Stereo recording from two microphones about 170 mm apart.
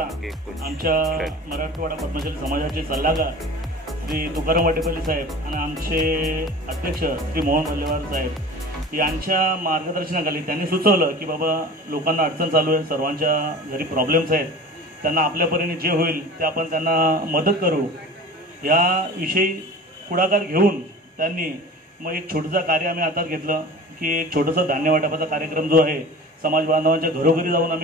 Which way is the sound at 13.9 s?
55° right (ahead or behind).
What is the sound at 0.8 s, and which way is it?
A man's voice, 60° right (ahead or behind).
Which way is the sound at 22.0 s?
55° right (ahead or behind).